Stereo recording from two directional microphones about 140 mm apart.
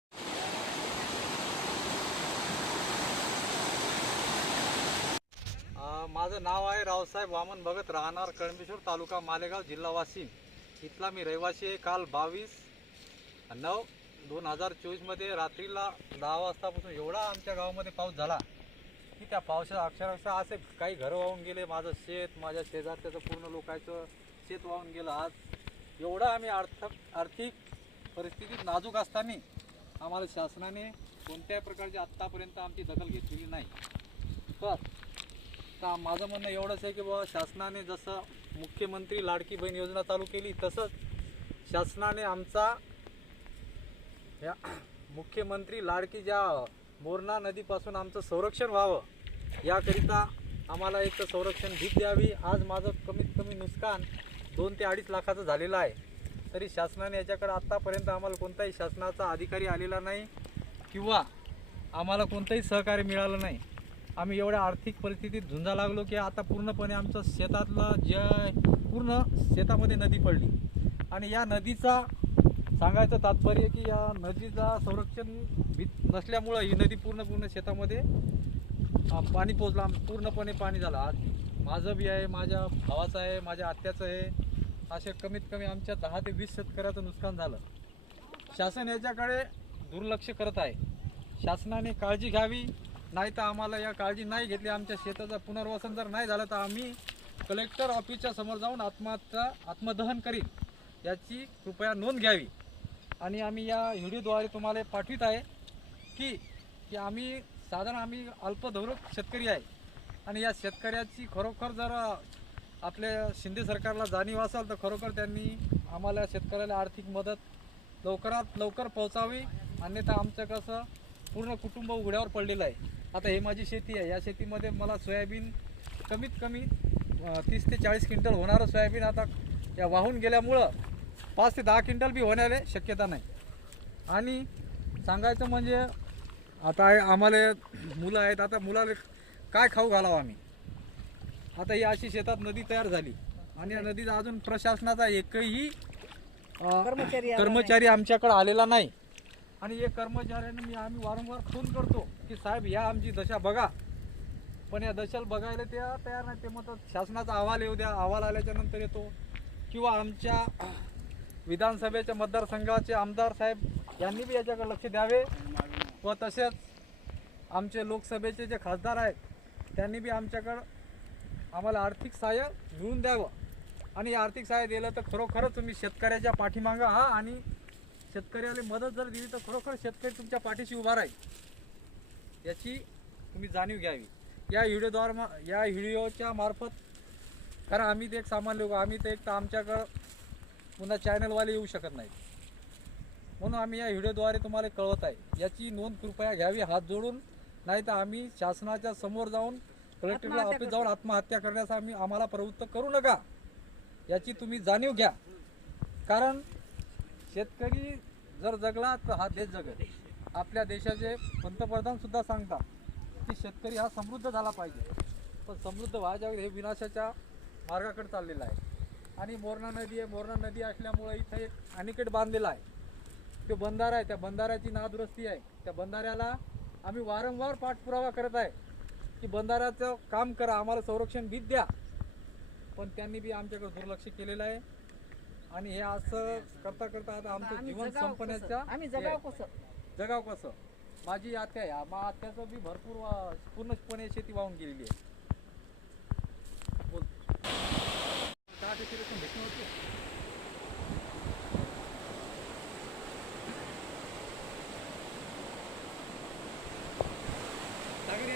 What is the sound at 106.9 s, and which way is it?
Speech, 20° right (ahead or behind).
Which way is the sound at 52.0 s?
20° right (ahead or behind).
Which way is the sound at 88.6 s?
30° left (ahead or behind).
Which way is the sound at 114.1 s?
20° right (ahead or behind).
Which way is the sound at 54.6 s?
10° right (ahead or behind).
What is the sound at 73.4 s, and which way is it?
Speech, 40° left (ahead or behind).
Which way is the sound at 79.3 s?
15° right (ahead or behind).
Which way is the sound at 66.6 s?
20° left (ahead or behind).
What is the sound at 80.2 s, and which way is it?
Speech, 10° right (ahead or behind).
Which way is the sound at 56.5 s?
10° left (ahead or behind).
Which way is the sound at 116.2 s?
35° right (ahead or behind).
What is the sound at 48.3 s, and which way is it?
Speech, 10° right (ahead or behind).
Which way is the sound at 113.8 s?
Centre (ahead or behind).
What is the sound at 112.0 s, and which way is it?
Speech, centre (ahead or behind).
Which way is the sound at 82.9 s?
40° right (ahead or behind).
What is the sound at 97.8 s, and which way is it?
Speech, 40° right (ahead or behind).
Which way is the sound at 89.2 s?
Centre (ahead or behind).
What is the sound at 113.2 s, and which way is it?
Speech, 20° right (ahead or behind).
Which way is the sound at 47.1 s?
30° left (ahead or behind).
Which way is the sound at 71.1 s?
25° left (ahead or behind).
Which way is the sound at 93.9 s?
10° right (ahead or behind).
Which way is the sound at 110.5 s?
5° right (ahead or behind).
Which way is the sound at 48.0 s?
5° left (ahead or behind).